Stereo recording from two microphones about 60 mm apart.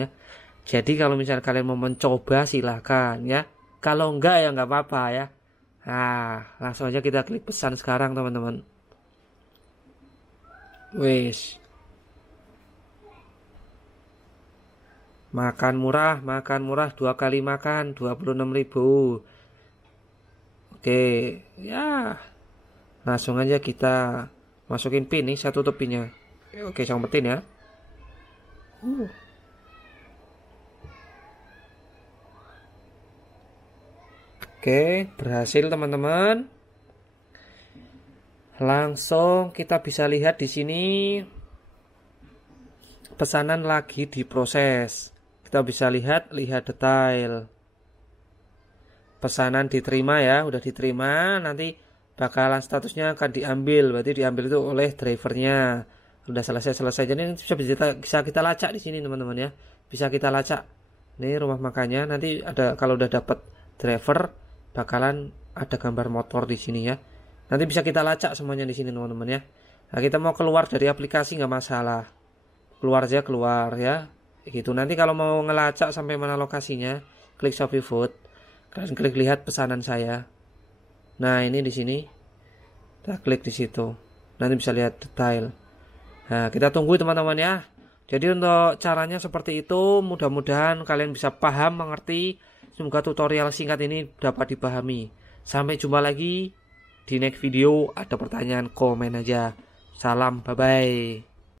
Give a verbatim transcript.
Jadi kalau misalnya kalian mau mencoba silahkan ya. Kalau enggak ya nggak apa-apa ya. Nah, langsung aja kita klik pesan sekarang teman-teman. Wis. Makan murah, makan murah, dua kali makan dua puluh enam ribu. Oke, ya. Langsung aja kita masukin pin nih, satu tutup pinnya. Oke, saya umpetin ya. Uh. Oke, berhasil teman-teman. Langsung kita bisa lihat di sini pesanan lagi diproses. Kita bisa lihat, lihat detail. Pesanan diterima ya, udah diterima. Nanti bakalan statusnya akan diambil, berarti diambil itu oleh drivernya. Udah selesai-selesai. Jadi bisa, bisa kita lacak di sini teman-teman ya. Bisa kita lacak. Ini rumah makannya. Nanti ada kalau udah dapat driver bakalan ada gambar motor di sini ya. Nanti bisa kita lacak semuanya di sini teman-teman ya. Nah, kita mau keluar dari aplikasi nggak masalah. Keluar aja keluar ya. Gitu. Nanti kalau mau ngelacak sampai mana lokasinya, klik Shopee Food. Kalian klik lihat pesanan saya. Nah, ini di sini. Kita klik di situ. Nanti bisa lihat detail. Nah, kita tunggu teman-teman ya. Jadi untuk caranya seperti itu, mudah-mudahan kalian bisa paham, mengerti. Semoga tutorial singkat ini dapat dipahami. Sampai jumpa lagi di next video. Ada pertanyaan, komen aja. Salam, bye-bye.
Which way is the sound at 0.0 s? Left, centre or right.
Left.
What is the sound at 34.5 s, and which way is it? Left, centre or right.
A man's voice, left.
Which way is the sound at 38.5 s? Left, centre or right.
Left.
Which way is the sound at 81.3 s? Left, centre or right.
Left.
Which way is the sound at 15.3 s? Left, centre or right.
Left.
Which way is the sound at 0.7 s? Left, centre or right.
Left.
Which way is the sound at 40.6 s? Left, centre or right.
Left.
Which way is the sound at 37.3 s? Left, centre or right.
Left.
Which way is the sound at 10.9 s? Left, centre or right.
Left.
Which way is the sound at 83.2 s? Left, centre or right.
Left.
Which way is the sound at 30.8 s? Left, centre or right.
Centre.